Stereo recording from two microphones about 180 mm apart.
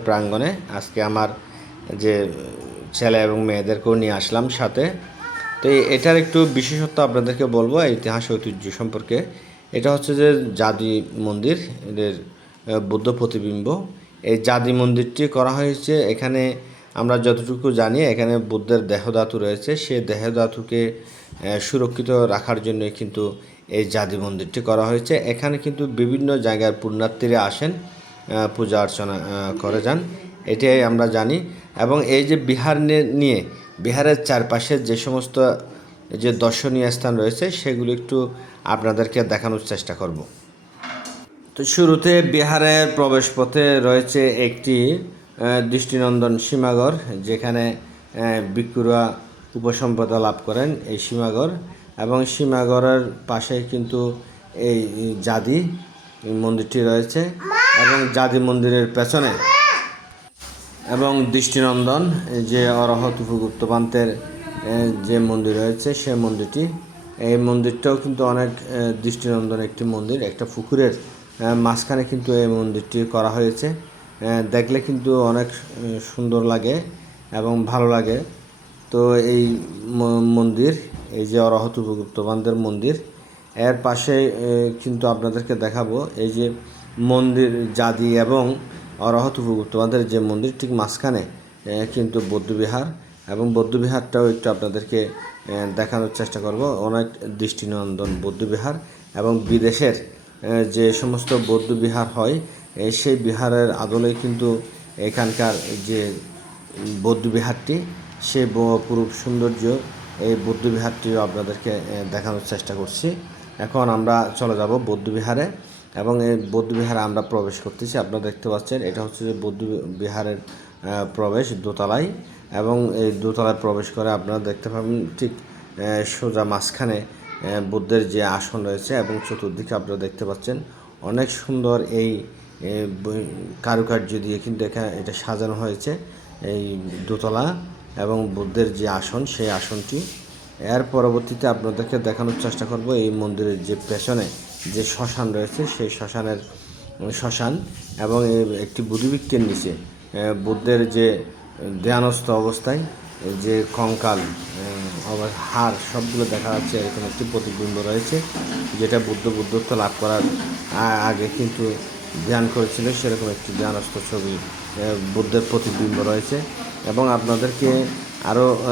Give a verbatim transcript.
প্রাঙ্গণে আজকে আমার যে ছেলে এবং মেয়েদেরকেও নিয়ে আসলাম সাথে। তো এটার একটু বিশেষত্ব আপনাদেরকে বলবো ইতিহাস ঐতিহ্য সম্পর্কে। এটা হচ্ছে যে জাদি মন্দির, এদের বুদ্ধ প্রতিবিম্ব। এই জাদি মন্দিরটি করা হয়েছে, এখানে আমরা যতটুকু জানি এখানে বুদ্ধের দেহধাতু রয়েছে, সে দেহধাতুকে সুরক্ষিত রাখার জন্য কিন্তু এই জাদি মন্দিরটি করা হয়েছে। এখানে কিন্তু বিভিন্ন জায়গার পুণ্যার্থীরা আসেন, পূজা অর্চনা করে যান, এটাই আমরা জানি। এবং এই যে বিহার নিয়ে বিহারের চারপাশে যে সমস্ত যে দর্শনীয় স্থান রয়েছে সেগুলো একটু আপনাদেরকে দেখানোর চেষ্টা করব। তো শুরুতে বিহারের প্রবেশ পথে রয়েছে একটি দৃষ্টিনন্দন সীমাঘর, যেখানে ভিক্ষুরা উপসম্পদা লাভ করেন এই সীমাঘর। এবং সীমাঘরের পাশে কিন্তু এই জাদি মন্দিরটি রয়েছে এবং জাদি মন্দিরের পেছনে এবং দৃষ্টিনন্দন যে অরহত উপগুপ্তপান্তের যে মন্দির রয়েছে সে মন্দিরটি, এই মন্দিরটাও কিন্তু অনেক দৃষ্টিনন্দন একটি মন্দির। একটা পুকুরের মাঝখানে কিন্তু এই মন্দিরটি করা হয়েছে, দেখলে কিন্তু অনেক সুন্দর লাগে এবং ভালো লাগে। তো এই মন্দির, এই যে অরহত উপগুপ্তপান্তের মন্দির, এর পাশে কিন্তু আপনাদেরকে দেখাবো এই যে মন্দির জাদি এবং অরহত উপগুপ্তপান্তের যে মন্দির, ঠিক মাঝখানে কিন্তু বৌদ্ধবিহার, এবং বৌদ্ধবিহারটাও একটু আপনাদেরকে দেখানোর চেষ্টা করব। অনেক দৃষ্টিনন্দন বৌদ্ধবিহার এবং বিদেশের যে সমস্ত বৌদ্ধবিহার হয় সেই বিহারের আদলে কিন্তু এখানকার যে বৌদ্ধবিহারটি, সে অপরূপ সৌন্দর্য এই বৌদ্ধবিহারটিও আপনাদেরকে দেখানোর চেষ্টা করছি। এখন আমরা চলে যাব বৌদ্ধবিহারে এবং এই বৌদ্ধবিহারে আমরা প্রবেশ করতেছি। আপনারা দেখতে পাচ্ছেন এটা হচ্ছে যে বৌদ্ধবিহারের প্রবেশ দোতলায়, এবং এই দোতলায় প্রবেশ করে আপনারা দেখতে পাবেন ঠিক সোজা মাঝখানে বুদ্ধের যে আসন রয়েছে এবং চতুর্দিকে আপনারা দেখতে পাচ্ছেন অনেক সুন্দর এই কারুকার্য দিয়ে কিন্তু এখানে এটা সাজানো হয়েছে এই দোতলা এবং বুদ্ধের যে আসন সেই আসনটি। এর পরবর্তীতে আপনাদেরকে দেখানোর চেষ্টা করব এই মন্দিরের যে পেছনে যে শ্মশান রয়েছে সেই শ্মশানের শ্মশান, এবং একটি বুদ্ধবৃক্ষের নিচে বুদ্ধের যে ধ্যানস্থ অবস্থায় যে কঙ্কাল হাড় সবগুলো দেখা যাচ্ছে, এরকম একটি প্রতিবিম্ব রয়েছে, যেটা বুদ্ধ বুদ্ধত্ব লাভ করার আগে কিন্তু ধ্যান করেছিল, সেরকম একটি ধ্যানস্থ ছবি বুদ্ধের প্রতিবিম্ব রয়েছে। এবং আপনাদেরকে আরও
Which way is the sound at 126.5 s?
15° right (ahead or behind).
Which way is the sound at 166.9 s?
15° right (ahead or behind).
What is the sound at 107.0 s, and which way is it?
Speech, 15° right (ahead or behind).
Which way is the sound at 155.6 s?
15° right (ahead or behind).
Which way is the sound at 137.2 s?
15° right (ahead or behind).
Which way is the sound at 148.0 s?
10° right (ahead or behind).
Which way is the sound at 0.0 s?
5° right (ahead or behind).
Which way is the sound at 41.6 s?
15° right (ahead or behind).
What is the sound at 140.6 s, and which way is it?
Speech, 15° right (ahead or behind).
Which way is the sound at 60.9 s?
15° right (ahead or behind).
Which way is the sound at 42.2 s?
10° right (ahead or behind).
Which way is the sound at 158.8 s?
15° right (ahead or behind).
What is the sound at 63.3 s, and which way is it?
Speech, 15° right (ahead or behind).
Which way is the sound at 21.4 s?
Centre (ahead or behind).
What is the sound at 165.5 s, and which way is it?
Speech, 15° right (ahead or behind).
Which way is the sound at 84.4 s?
15° right (ahead or behind).